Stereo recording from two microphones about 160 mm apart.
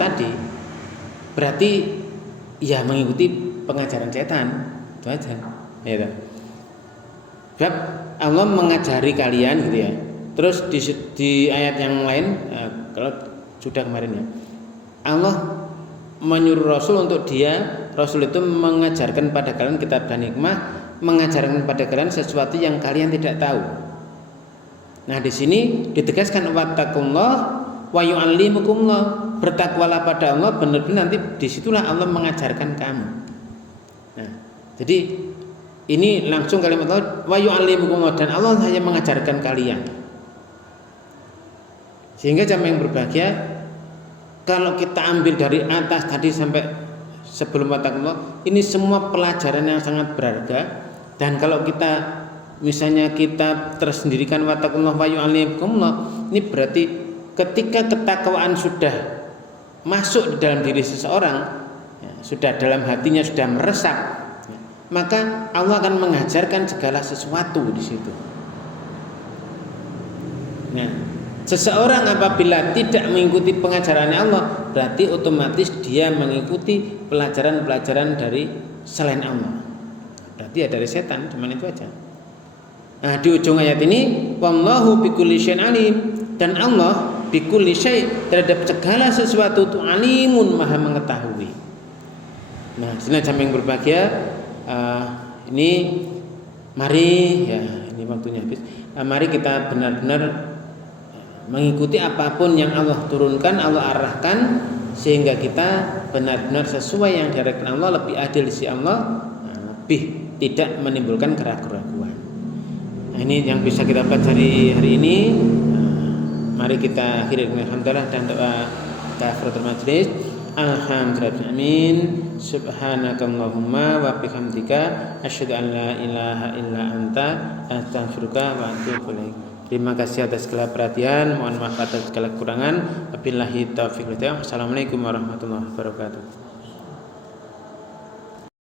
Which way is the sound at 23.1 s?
40° left (ahead or behind).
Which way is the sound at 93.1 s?
45° left (ahead or behind).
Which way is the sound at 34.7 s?
45° left (ahead or behind).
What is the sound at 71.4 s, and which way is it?
A man's voice, 40° left (ahead or behind).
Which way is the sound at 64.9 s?
40° left (ahead or behind).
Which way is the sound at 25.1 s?
45° left (ahead or behind).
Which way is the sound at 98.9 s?
40° left (ahead or behind).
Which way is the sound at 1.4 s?
40° left (ahead or behind).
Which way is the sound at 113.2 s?
45° left (ahead or behind).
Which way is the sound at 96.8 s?
40° left (ahead or behind).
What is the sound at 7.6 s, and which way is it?
A man's voice, 45° left (ahead or behind).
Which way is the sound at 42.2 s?
40° left (ahead or behind).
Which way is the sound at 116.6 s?
45° left (ahead or behind).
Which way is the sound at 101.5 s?
40° left (ahead or behind).